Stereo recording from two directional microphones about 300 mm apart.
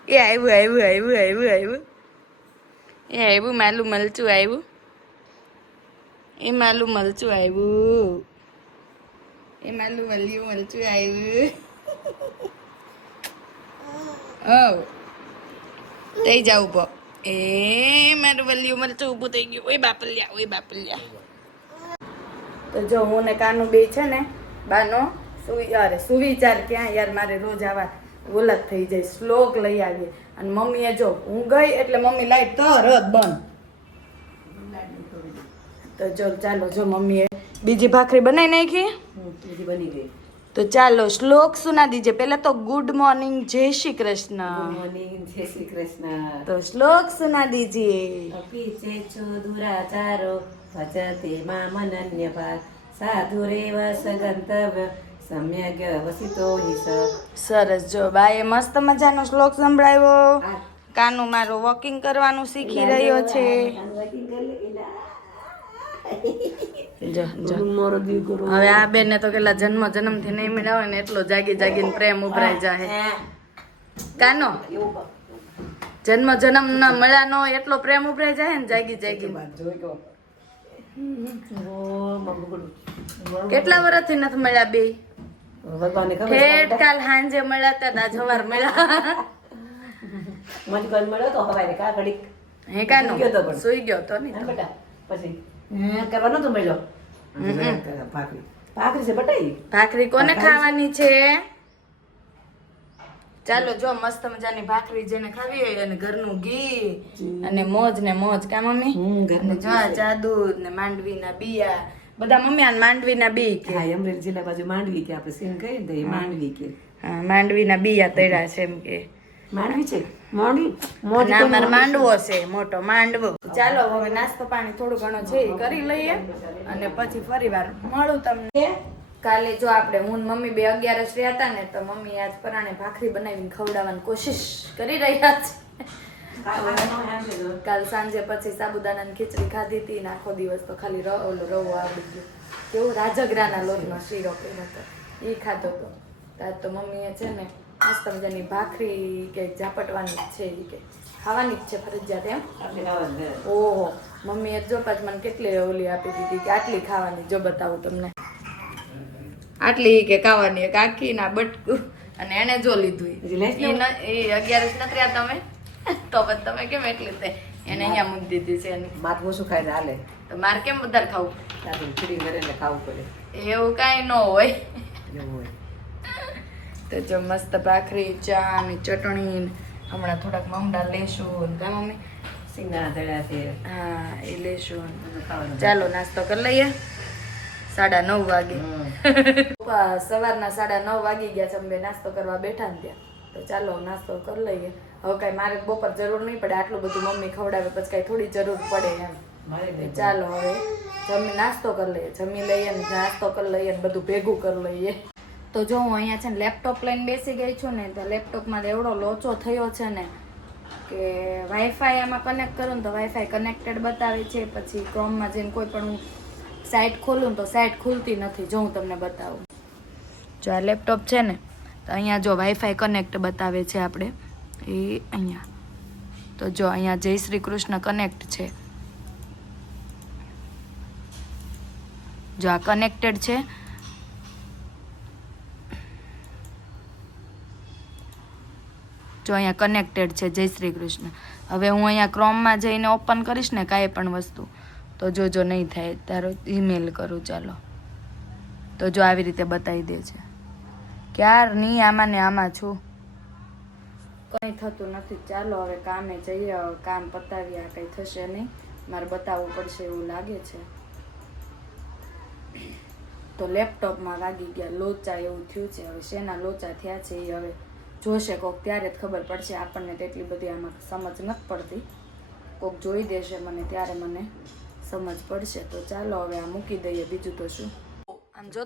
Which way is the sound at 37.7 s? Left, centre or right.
Centre.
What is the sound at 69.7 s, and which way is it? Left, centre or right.
A man's voice, centre.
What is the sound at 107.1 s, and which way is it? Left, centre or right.
A woman's voice, centre.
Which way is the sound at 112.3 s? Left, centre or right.
Centre.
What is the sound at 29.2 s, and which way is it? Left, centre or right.
A woman's voice, centre.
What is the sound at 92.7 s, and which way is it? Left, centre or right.
A man's voice, centre.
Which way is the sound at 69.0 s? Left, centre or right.
Centre.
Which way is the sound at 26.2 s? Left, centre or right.
Centre.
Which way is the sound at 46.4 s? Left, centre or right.
Centre.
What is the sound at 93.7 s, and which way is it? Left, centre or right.
A woman's voice, centre.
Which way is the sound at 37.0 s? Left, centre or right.
Right.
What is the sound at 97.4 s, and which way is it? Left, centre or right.
A woman's voice, centre.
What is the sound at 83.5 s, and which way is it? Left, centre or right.
A man's voice, centre.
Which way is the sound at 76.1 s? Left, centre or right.
Centre.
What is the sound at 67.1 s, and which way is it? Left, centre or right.
Speech, centre.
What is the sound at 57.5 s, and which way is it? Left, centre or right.
A woman's voice, centre.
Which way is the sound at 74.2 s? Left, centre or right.
Centre.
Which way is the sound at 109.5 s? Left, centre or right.
Centre.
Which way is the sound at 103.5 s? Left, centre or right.
Centre.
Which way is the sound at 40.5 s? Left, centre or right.
Centre.